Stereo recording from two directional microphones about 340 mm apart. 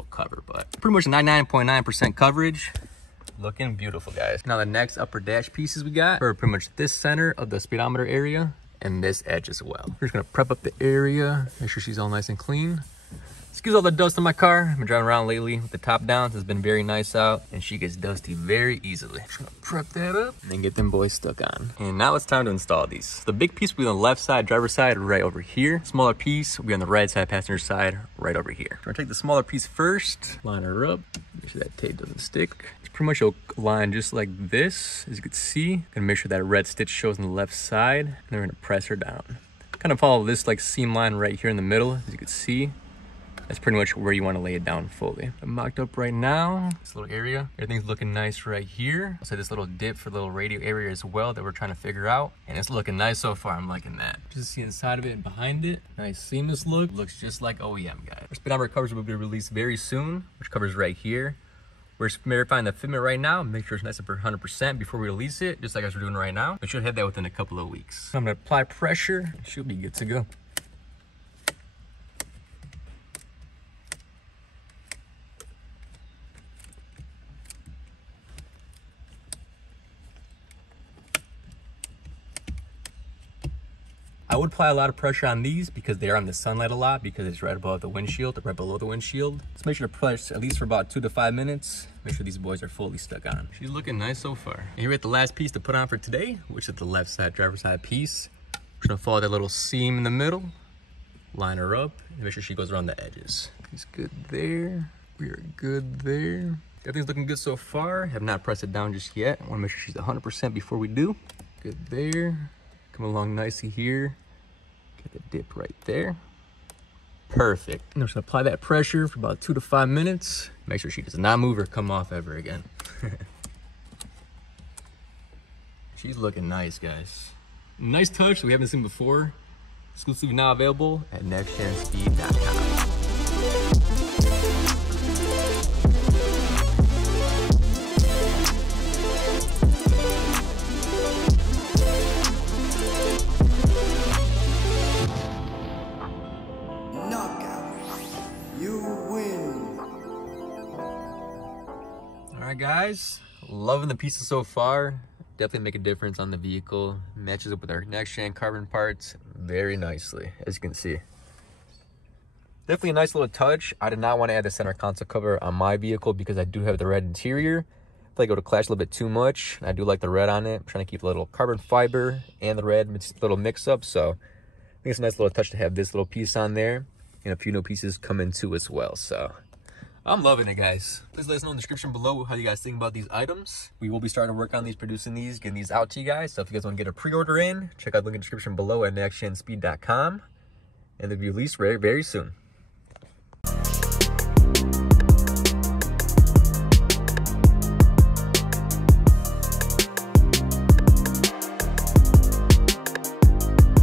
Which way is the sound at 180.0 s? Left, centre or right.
Right.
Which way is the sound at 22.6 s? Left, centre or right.
Centre.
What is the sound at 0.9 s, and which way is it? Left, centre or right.
Speech, centre.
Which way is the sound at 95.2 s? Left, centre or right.
Centre.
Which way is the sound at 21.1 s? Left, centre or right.
Centre.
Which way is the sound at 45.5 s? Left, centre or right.
Centre.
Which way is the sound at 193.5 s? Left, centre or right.
Centre.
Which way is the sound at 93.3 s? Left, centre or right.
Centre.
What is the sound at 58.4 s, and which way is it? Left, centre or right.
Speech, centre.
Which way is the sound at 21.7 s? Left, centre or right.
Centre.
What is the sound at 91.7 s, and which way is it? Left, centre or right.
A man's voice, centre.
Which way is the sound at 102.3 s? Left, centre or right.
Centre.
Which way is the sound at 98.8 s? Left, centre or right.
Centre.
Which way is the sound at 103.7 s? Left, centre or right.
Centre.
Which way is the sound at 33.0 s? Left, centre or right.
Centre.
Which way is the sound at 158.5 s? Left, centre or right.
Centre.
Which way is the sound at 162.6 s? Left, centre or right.
Centre.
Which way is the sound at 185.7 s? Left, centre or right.
Centre.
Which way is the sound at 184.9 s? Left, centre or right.
Right.